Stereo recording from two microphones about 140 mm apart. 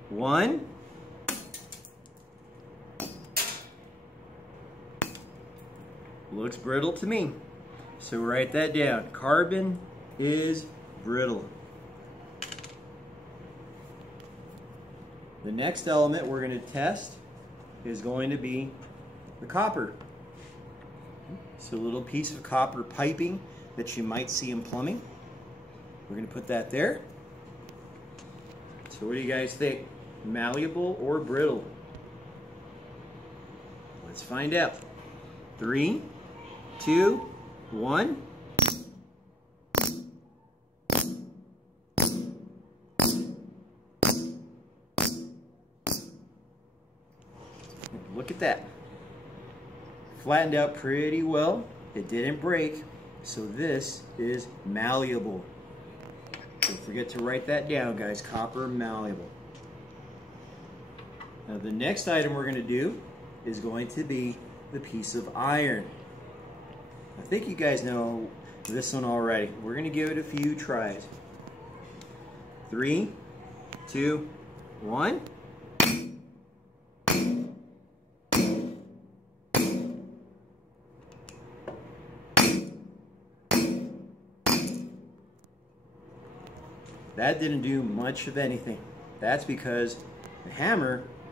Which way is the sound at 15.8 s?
30° right (ahead or behind).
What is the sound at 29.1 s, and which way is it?
Speech, 10° left (ahead or behind).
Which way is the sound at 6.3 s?
5° left (ahead or behind).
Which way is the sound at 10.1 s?
30° left (ahead or behind).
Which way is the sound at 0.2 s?
5° left (ahead or behind).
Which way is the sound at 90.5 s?
25° left (ahead or behind).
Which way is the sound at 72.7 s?
10° left (ahead or behind).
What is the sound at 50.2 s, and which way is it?
Speech, 15° left (ahead or behind).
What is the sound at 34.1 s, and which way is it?
Speech, 15° left (ahead or behind).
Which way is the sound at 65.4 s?
20° left (ahead or behind).